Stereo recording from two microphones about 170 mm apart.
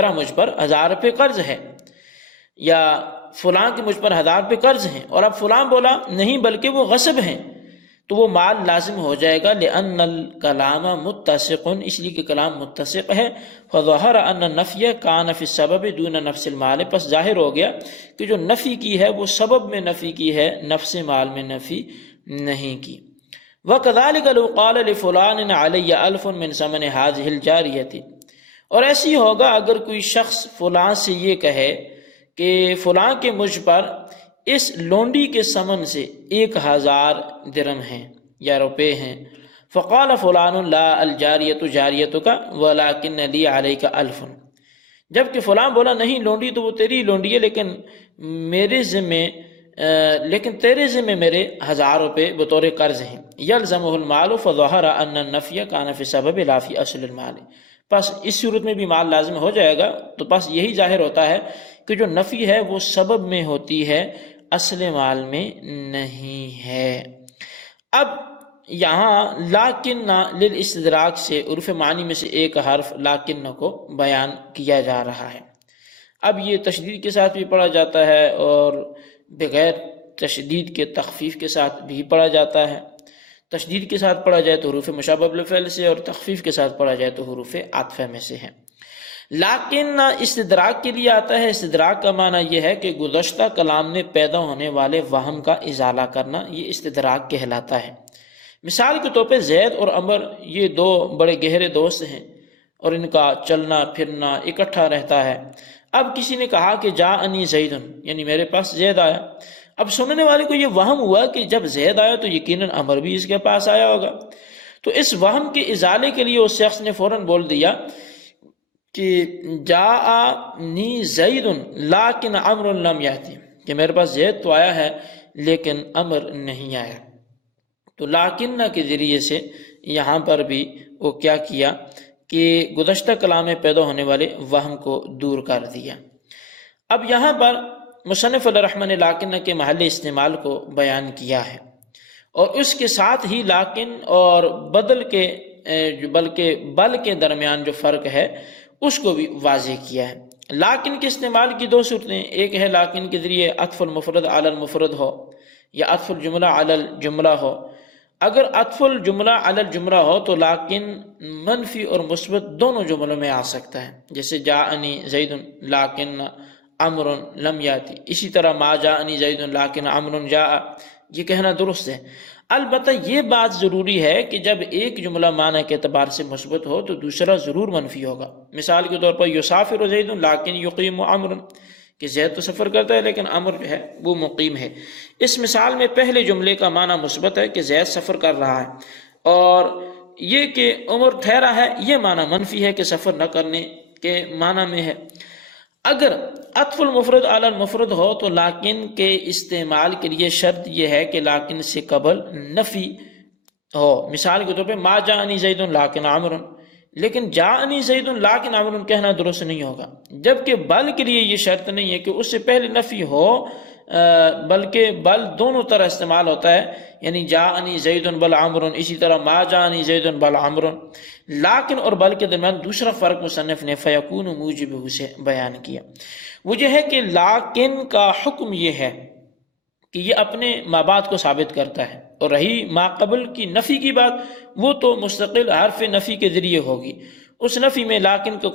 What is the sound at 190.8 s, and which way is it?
A man's voice, 70° left (ahead or behind).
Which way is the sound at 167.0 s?
50° left (ahead or behind).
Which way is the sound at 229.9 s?
50° left (ahead or behind).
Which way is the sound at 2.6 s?
50° left (ahead or behind).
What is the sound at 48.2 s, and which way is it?
A man's voice, 45° left (ahead or behind).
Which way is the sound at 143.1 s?
50° left (ahead or behind).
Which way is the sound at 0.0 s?
50° left (ahead or behind).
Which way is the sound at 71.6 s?
50° left (ahead or behind).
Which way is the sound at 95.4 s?
40° left (ahead or behind).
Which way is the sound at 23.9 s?
50° left (ahead or behind).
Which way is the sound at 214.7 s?
50° left (ahead or behind).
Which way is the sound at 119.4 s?
50° left (ahead or behind).